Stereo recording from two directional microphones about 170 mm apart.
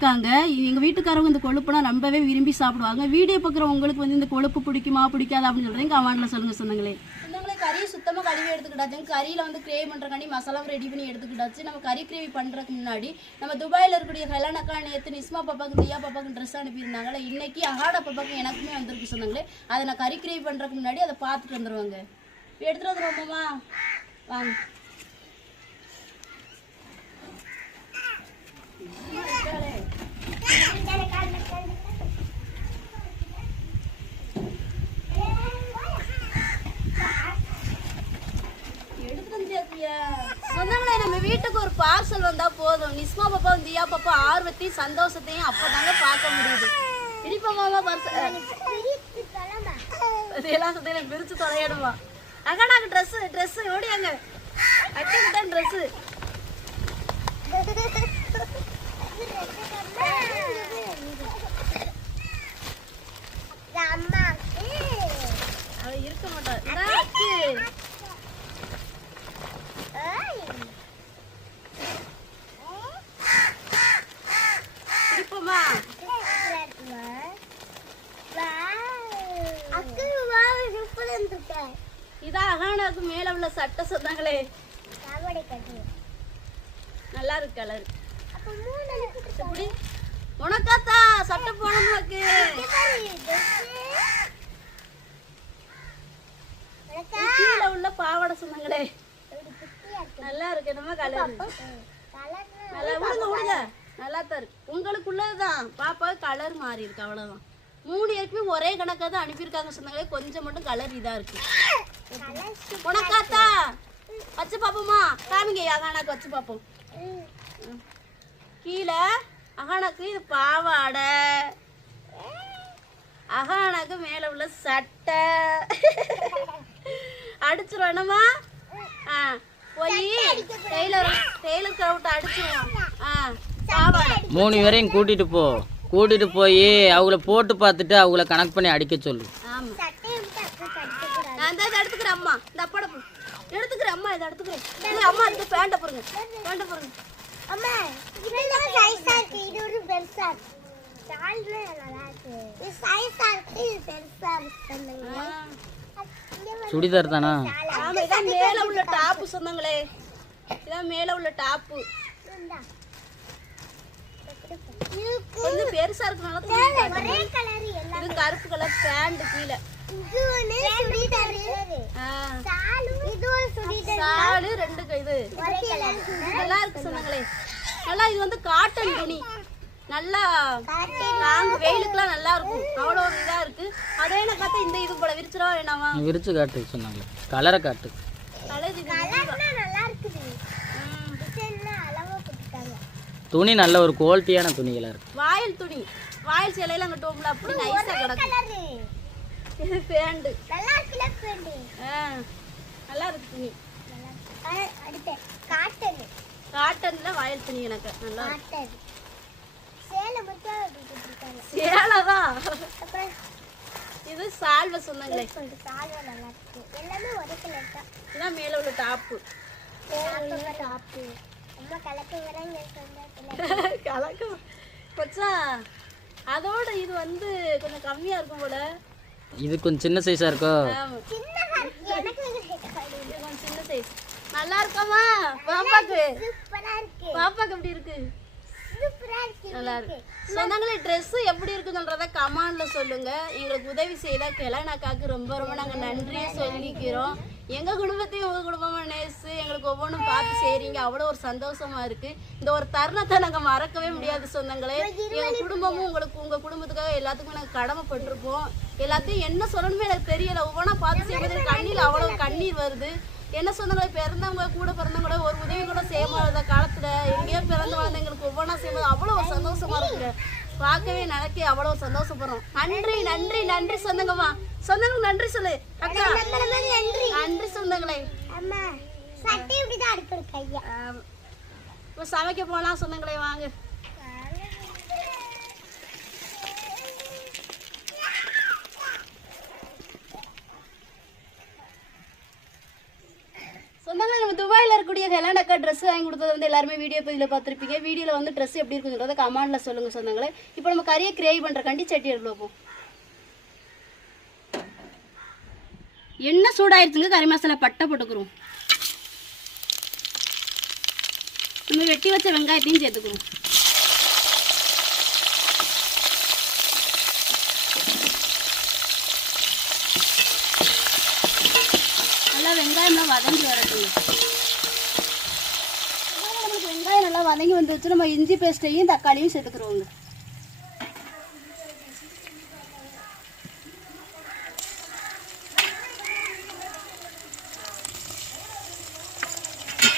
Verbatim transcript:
இருக்காங்க. எங்கள் வீட்டுக்காரவங்க இந்த கொழுப்புனா ரொம்பவே விரும்பி சாப்பிடுவாங்க. வீடியோ பார்க்குறவங்களுக்கு வந்து இந்த கொழுப்பு பிடிக்குமா பிடிக்காதா அப்படின்னு சொல்கிறீங்க, கமெண்ட்டில் சொல்லுங்கள் சொந்தங்களே. சொந்தங்களே கறி சுத்தமாக கழுவி எடுத்துக்கிட்டாச்சு. கறியில் வந்து கிரேவி பண்ணுறக்காண்டி மசாலா ரெடி பண்ணி எடுத்துக்கிட்டாச்சு. நம்ம கறி கிரேவி பண்ணுறதுக்கு முன்னாடி நம்ம துபாயில் இருக்கக்கூடிய ஹெலனக்கா நேற்று நிஸ்மா பாப்பாக்கு தியா பாப்பாக்கு ட்ரெஸ் அனுப்பியிருந்தாங்களே, இன்னைக்கு அகாடா பாப்பாக்கு எனக்குமே வந்திருக்கு சொந்தங்களே. அதை நான் கறி கிரேவி பண்ணுறதுக்கு முன்னாடி அதை பார்த்துட்டு வந்துடுவாங்க. எடுத்துகிட்டு வந்துடுவோம்மா வாங்க. சொந்தங்களே நம்ம வீட்டுக்கு ஒரு பார்சல் வந்தா போதும், நிஸ்மா பாப்பா தியா பாப்பா ஆர்வத்தையும் சந்தோஷத்தையும் அப்பதாங்க பார்க்க முடியுது. இடிப்பாமா பார்சல் இதெல்லாம் சொந்தங்களே பிரிச்சு தொலையிடுமா. அக்கடாக்கு ட்ரெஸ் ட்ரெஸ் ஓடியாங்க அக்கா ட்ரெஸ் அவ இருக்க மாட்டா. இதான் அகானாக்கு மேல உள்ள சட்டை சொன்னாங்களே, நல்லா இருக்கு கலர். உனக்காத்தா சட்டை போனோம்னாக்கு கீழே உள்ள பாவாடை சொன்னாங்களே, நல்லா இருக்கு. நம்ம கலர் நல்லா விடுங்க விடுங்க நல்லா தான் இருக்கு. உங்களுக்குள்ளதான் பாப்பா கலர் மாறி இருக்கு அவ்வளவுதான். மூணு ஏற்குமே ஒரே கணக்காக தான் அனுப்பியிருக்காங்க சொன்னாங்களே, கொஞ்சம் மட்டும் கலர் இதா இருக்கு. உனக்காத்தா வச்சு பாப்போமா, காமிங்க அகானாக்கு வச்சு பார்ப்போம். கீழே அகானாக்கு இது பாவாடை, அகானாக்கு மேல உள்ள சட்டை அடிச்சிரும் வேணுமா? ஆ போய் டெய்லர் டெய்லர் கவுட்ட அடிச்சிருவோம். ஆ பாவாடை மூணு பேரையும் கூட்டிட்டு போ, கூட்டிட்டு போய் அவங்கள போட்டு பார்த்துட்டு அவங்கள கனெக்ட் பண்ணி அடிக்க சொல்லு. ஆமா நான் தான் எடுத்துக்கிறேன் அம்மா, இந்த அப்பாட போ எடுத்துக்கிறேன் அம்மா, இதை எடுத்துக்கிறேன் அம்மா. இந்த பேண்ட போடுங்க பேண்ட போடுங்க அம்மா. இதெல்லாம் சைஸா இருக்கு, இது ஒரு பெருசா இருக்கு. சால்வே நல்லா இருக்கு, இது சைஸா இருக்கு, இது பெருசா இருக்குங்க. சுடிதார் தானா? ஆமா இதான் மேல உள்ள டாப் சொன்னங்களே, இதான் மேல உள்ள டாப். கொஞ்சம் பெருசா இருக்குனால ஒரே கலர் எல்லாம். இது கருப்பு கலர் பேண்ட் கீழ. இது ஒண்ணே சுடிதார். ஆ சாலு இது ஒரு சுடிதார். சாலு ரெண்டு இது ஒரே கலர் நல்லா இருக்கு சொன்னங்களே. நல்லா இது வந்து காட்டன் துணி, நல்லா நாங்க வெயிலுக்குலாம் நல்லா இருக்கும். அவ்வளோ ஒரு இதா இருக்கு. அதே நான் பார்த்தா இந்த இது போல விரிச்சிரவா வேணாமா? விரிச்சு காட்டு சொன்னாங்க, கலரை காட்டு. துணி நல்ல ஒரு குவாலிட்டியான துணிகளா இருக்கு. வாயில் துணி, வாயில் சேலையில அங்க டோப்ல அப்படி நைஸா கிடக்கு. இது பேண்ட் நல்லா இருக்குல பேண்ட். ஆ நல்லா இருக்கு துணி. நல்லா அடுத்து காட்டன். காட்டன்ல வாயில் துணி எனக்கு நல்லா இருக்கு. சேலை மட்டும் போட்டுட்டாங்க. சேலவா? அப்புறம் இது சால்வ சொன்னாங்களே. சால்வ நல்லா இருக்கு. எல்லாமே ஒரே கலர் தான். இதான் மேல உள்ள டாப். மேல உள்ள டாப். அம்மா கலக்க வராங்க சொன்னாங்க. கலக்க பச்சா அதோட இது வந்து கொஞ்சம் கம்மியா இருக்கும் போல. இது கொஞ்சம் சின்ன சைஸா இருக்கோ? சின்ன எனக்கு இது கொஞ்சம் சின்ன சைஸ். நல்லா இருக்குமா பாப்பாக்கு? சூப்பரா இருக்கு. பாப்பாக்கு எப்படி இருக்கு? சூப்பரா இருக்கு. நல்லா இருக்கு. சொன்னாங்களே Dress எப்படி இருக்குன்றத கமெண்ட்ல சொல்லுங்க. எங்களுக்கு உதவி செய்த கெலனாக்காக்கு ரொம்ப ரொம்ப நாங்க நன்றியை சொல்லிக்கிறோம். எங்க குடும்பத்தையும் உங்க குடும்பமா நேசு எங்களுக்கு ஒவ்வொன்றும் பார்த்து செய்றீங்க. அவ்வளோ ஒரு சந்தோஷமா இருக்கு. இந்த ஒரு தருணத்தை நாங்க மறக்கவே முடியாது சொந்தங்களே. எங்க குடும்பமும் உங்களுக்கு உங்க குடும்பத்துக்காக எல்லாத்துக்குமே நாங்க கடமைப்பட்டிருப்போம். எல்லாத்தையும் என்ன சொல்லணுமே எனக்கு தெரியல. ஒவ்வொன்றா பார்த்து செய்யும்போது கண்ணீர் அவ்வளோ கண்ணீர் வருது. என்ன சொன்னாங்களே பிறந்தவங்க கூட பிறந்தவங்க ஒரு உதவி கூட செய்யாத காலத்துல எங்கேயோ பிறந்து வளர்ந்து எங்களுக்கு ஒவ்வொன்றா செய்யும்போது அவ்வளோ ஒரு சந்தோஷமா இருக்குங்க. பார்க்கவே நினைக்க அவ்வளோ சந்தோஷப்படுறோம். நன்றி நன்றி நன்றி சொந்தங்கம்மா. சொந்தங்களுக்கு நன்றி சொல்லு அக்கா. நன்றி சொந்தங்களே. இப்போ சமைக்க போலாம் சொந்தங்களே வாங்க. சொந்தங்களே நம்ம துபாயில் இருக்கக்கூடிய ஹெலனாக்கா ட்ரெஸ் வாங்கி கொடுத்தது வந்து எல்லாருமே வீடியோ பதிவில் பார்த்துருப்பீங்க. வீடியோவில் வந்து ட்ரெஸ் எப்படி இருக்குன்றத கமெண்ட்ல சொல்லுங்க சொந்தங்களே. இப்போ நம்ம கறியை கிரேவி பண்ணுற கண்டி சட்டி எடுத்து வைப்போம். எண்ணெய் சூடாயிருச்சுங்க. கறி மசாலா பட்டை போட்டுக்கிறோம். நம்ம வெட்டி வச்ச வெங்காயத்தையும் சேர்த்துக்கிறோம். நல்லா வெங்காயம்லாம் வதங்கி வரட்டும். நமக்கு வெங்காயம் நல்லா வதங்கி வந்துருச்சு. நம்ம இஞ்சி பேஸ்ட்டையும் தக்காளியும் சேர்த்துக்கிறோங்க.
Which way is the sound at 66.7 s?
5° right (ahead or behind).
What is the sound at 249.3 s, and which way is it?
A woman's voice, centre (ahead or behind).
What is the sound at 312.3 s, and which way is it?
Speech, 80° left.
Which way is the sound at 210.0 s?
15° right (ahead or behind).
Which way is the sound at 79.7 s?
10° left (ahead or behind).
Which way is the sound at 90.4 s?
Centre (ahead or behind).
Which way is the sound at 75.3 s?
5° left (ahead or behind).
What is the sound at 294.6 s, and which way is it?
A woman's voice, 10° left (ahead or behind).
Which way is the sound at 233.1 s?
10° left (ahead or behind).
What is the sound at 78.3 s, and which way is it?
Cat, 5° right (ahead or behind).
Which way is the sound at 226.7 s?
Centre (ahead or behind).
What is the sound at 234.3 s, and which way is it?
Speech, centre (ahead or behind).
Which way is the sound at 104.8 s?
Centre (ahead or behind).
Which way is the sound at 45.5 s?
15° left (ahead or behind).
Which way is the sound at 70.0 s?
10° right (ahead or behind).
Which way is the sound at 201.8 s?
Centre (ahead or behind).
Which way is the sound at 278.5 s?
15° left (ahead or behind).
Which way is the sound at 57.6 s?
15° left (ahead or behind).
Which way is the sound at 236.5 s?
10° right (ahead or behind).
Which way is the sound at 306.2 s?
80° left.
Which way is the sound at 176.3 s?
Centre (ahead or behind).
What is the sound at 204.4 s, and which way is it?
Children playing, 10° left (ahead or behind).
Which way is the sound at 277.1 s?
Centre (ahead or behind).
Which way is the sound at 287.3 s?
5° right (ahead or behind).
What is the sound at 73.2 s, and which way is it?
Crow, 40° left (ahead or behind).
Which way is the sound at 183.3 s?
Centre (ahead or behind).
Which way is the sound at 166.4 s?
15° left (ahead or behind).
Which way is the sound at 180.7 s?
15° left (ahead or behind).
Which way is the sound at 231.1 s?
10° right (ahead or behind).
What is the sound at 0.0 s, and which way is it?
A woman's voice, 20° left (ahead or behind).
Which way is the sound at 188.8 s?
10° right (ahead or behind).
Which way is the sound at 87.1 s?
Centre (ahead or behind).